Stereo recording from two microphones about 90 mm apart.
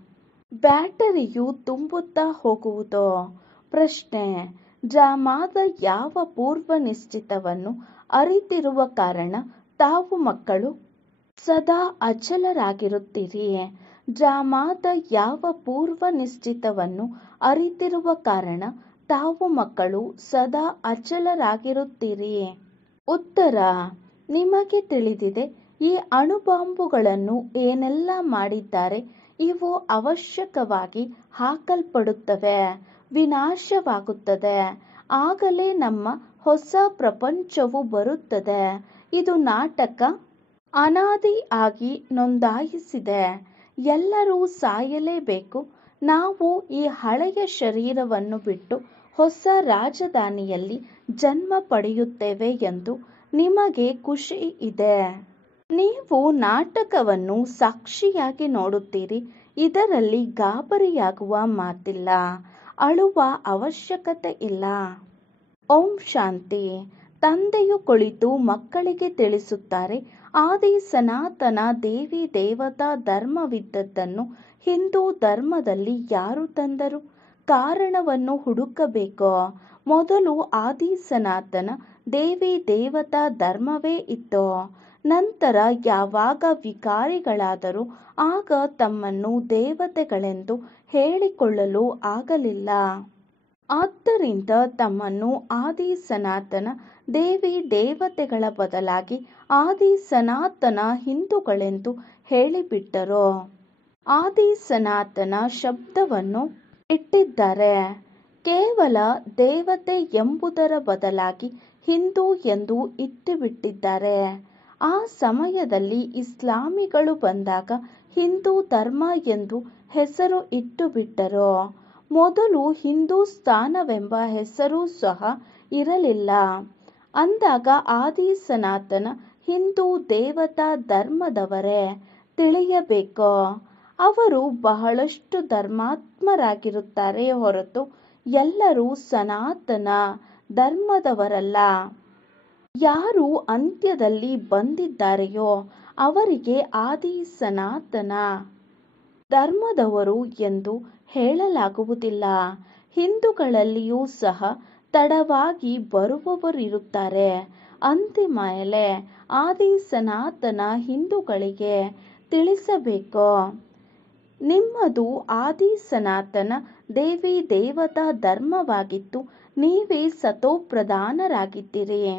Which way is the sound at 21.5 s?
45° left (ahead or behind).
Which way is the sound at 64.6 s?
35° left (ahead or behind).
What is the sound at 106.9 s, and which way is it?
A woman's voice, 45° left (ahead or behind).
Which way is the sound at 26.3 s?
35° left (ahead or behind).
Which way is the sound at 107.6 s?
45° left (ahead or behind).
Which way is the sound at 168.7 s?
50° left (ahead or behind).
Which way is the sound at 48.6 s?
45° left (ahead or behind).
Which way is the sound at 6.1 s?
30° left (ahead or behind).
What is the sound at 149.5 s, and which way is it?
A woman's voice, 45° left (ahead or behind).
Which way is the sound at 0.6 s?
40° left (ahead or behind).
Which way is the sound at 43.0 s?
35° left (ahead or behind).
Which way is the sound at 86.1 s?
35° left (ahead or behind).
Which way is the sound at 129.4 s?
45° left (ahead or behind).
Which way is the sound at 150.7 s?
55° left (ahead or behind).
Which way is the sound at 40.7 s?
30° left (ahead or behind).